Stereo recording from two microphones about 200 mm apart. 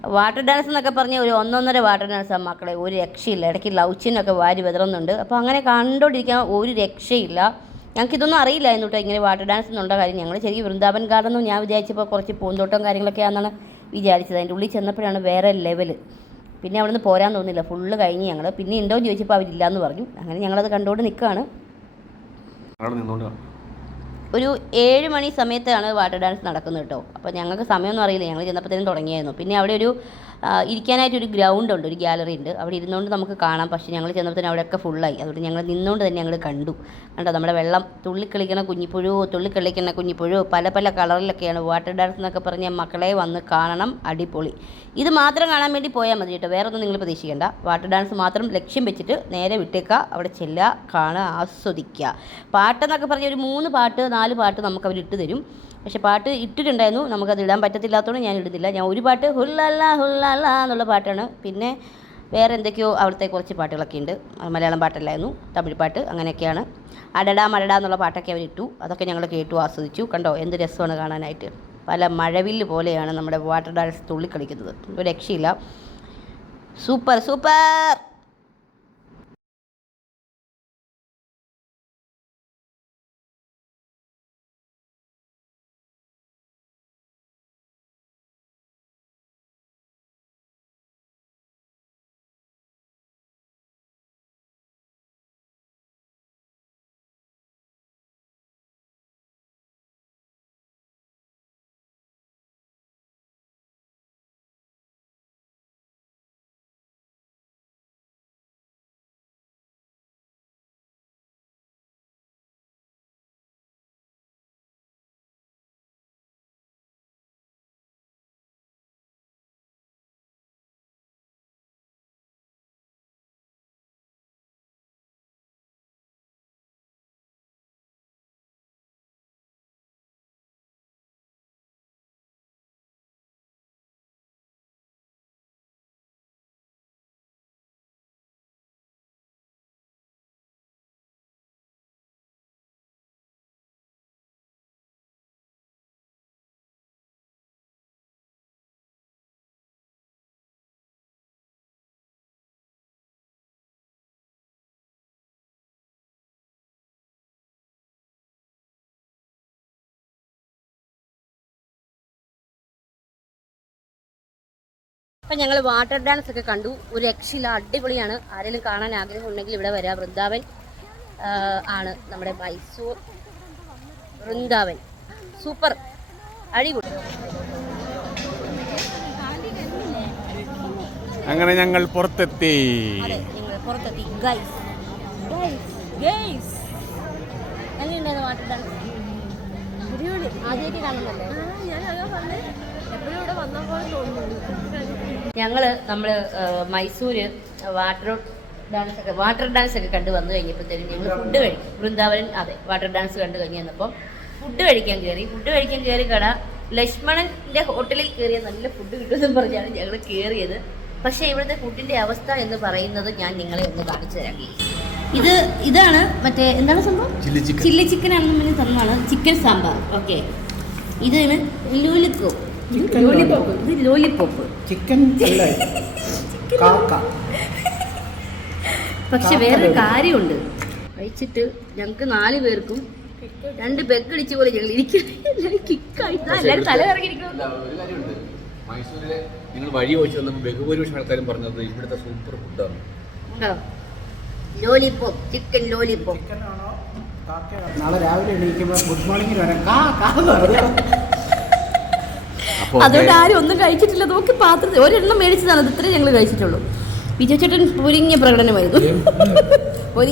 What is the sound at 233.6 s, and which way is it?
A woman's voice, 15° right (ahead or behind).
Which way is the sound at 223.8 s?
10° left (ahead or behind).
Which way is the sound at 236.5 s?
5° right (ahead or behind).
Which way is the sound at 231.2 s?
10° right (ahead or behind).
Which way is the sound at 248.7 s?
10° right (ahead or behind).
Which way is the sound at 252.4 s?
Centre (ahead or behind).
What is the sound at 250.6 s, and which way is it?
Music, 15° right (ahead or behind).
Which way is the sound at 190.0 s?
15° right (ahead or behind).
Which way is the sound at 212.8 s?
15° right (ahead or behind).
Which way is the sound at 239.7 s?
5° right (ahead or behind).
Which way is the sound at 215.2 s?
35° left (ahead or behind).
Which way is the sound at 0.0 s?
10° right (ahead or behind).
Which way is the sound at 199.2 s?
15° right (ahead or behind).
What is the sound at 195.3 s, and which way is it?
A woman's voice, 10° right (ahead or behind).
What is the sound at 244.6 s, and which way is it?
A woman's voice, 10° right (ahead or behind).